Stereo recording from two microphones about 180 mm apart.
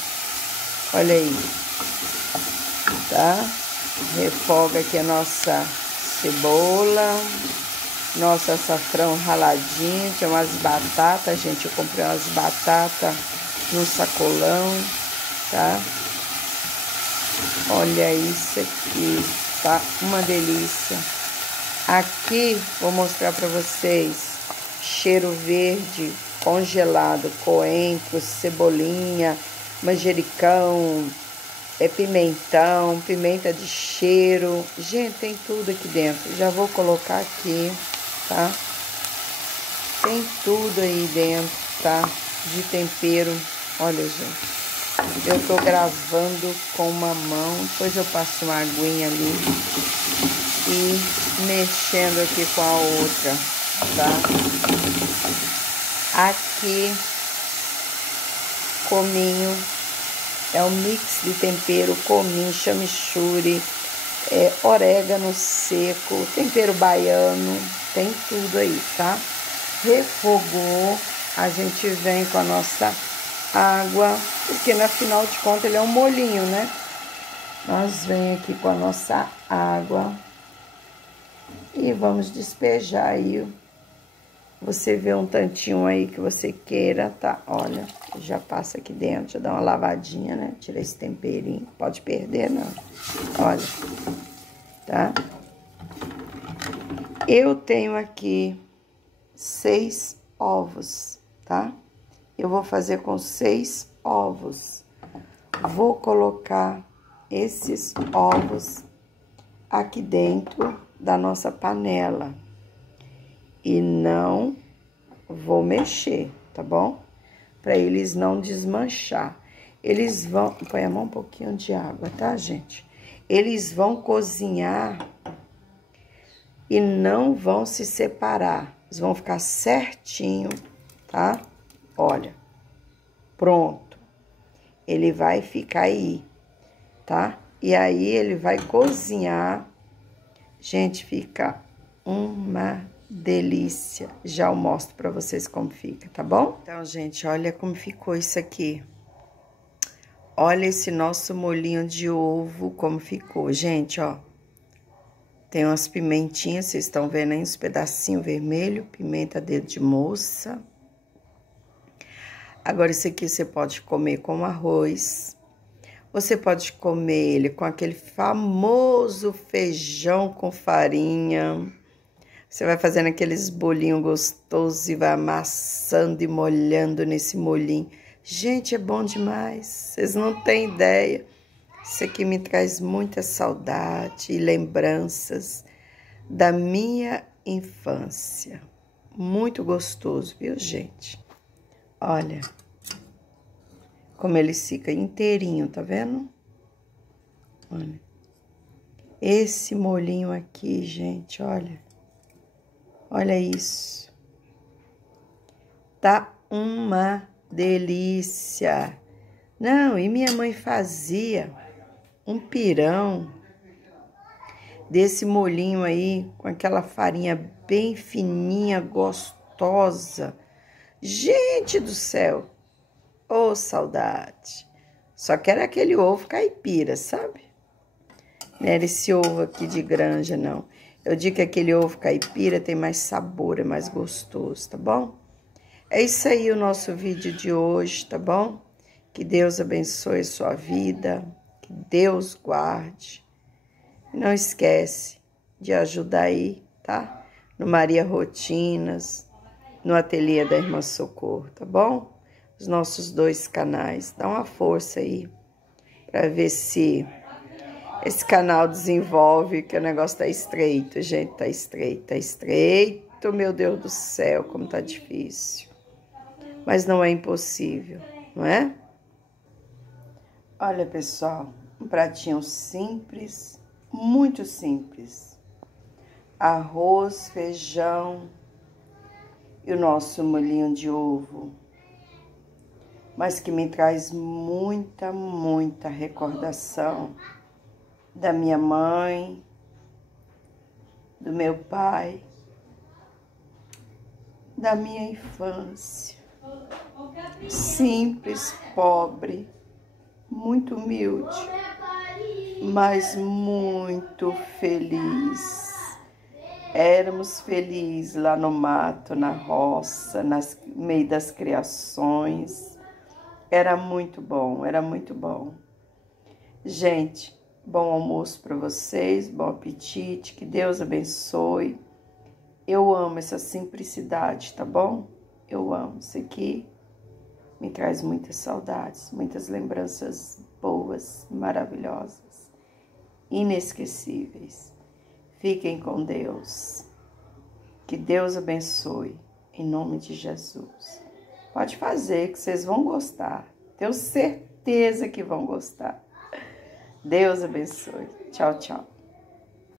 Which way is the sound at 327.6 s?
5° right (ahead or behind).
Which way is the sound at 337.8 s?
5° right (ahead or behind).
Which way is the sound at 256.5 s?
Centre (ahead or behind).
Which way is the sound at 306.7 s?
5° right (ahead or behind).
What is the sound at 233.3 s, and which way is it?
Speech, centre (ahead or behind).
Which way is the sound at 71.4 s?
5° left (ahead or behind).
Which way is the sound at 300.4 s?
Centre (ahead or behind).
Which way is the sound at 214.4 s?
Centre (ahead or behind).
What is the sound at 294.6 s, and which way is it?
Speech, 5° right (ahead or behind).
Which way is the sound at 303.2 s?
5° right (ahead or behind).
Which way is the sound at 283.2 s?
Centre (ahead or behind).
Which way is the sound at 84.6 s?
15° left (ahead or behind).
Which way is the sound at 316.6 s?
Centre (ahead or behind).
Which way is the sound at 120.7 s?
15° left (ahead or behind).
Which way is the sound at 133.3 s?
Centre (ahead or behind).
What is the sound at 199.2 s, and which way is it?
Speech, centre (ahead or behind).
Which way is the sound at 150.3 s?
Centre (ahead or behind).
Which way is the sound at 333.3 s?
Centre (ahead or behind).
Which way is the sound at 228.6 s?
Centre (ahead or behind).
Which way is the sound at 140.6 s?
Centre (ahead or behind).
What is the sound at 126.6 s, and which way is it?
Speech, 5° left (ahead or behind).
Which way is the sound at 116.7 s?
20° left (ahead or behind).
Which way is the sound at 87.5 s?
10° right (ahead or behind).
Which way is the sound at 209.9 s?
Centre (ahead or behind).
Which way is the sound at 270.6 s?
5° right (ahead or behind).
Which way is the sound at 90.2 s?
20° left (ahead or behind).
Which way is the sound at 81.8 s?
20° left (ahead or behind).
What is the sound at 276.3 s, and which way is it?
A woman's voice, 5° right (ahead or behind).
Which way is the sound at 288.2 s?
Centre (ahead or behind).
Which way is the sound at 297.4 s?
Centre (ahead or behind).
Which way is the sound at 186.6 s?
Centre (ahead or behind).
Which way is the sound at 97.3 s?
5° left (ahead or behind).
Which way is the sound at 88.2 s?
5° left (ahead or behind).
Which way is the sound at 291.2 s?
Centre (ahead or behind).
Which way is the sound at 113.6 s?
5° left (ahead or behind).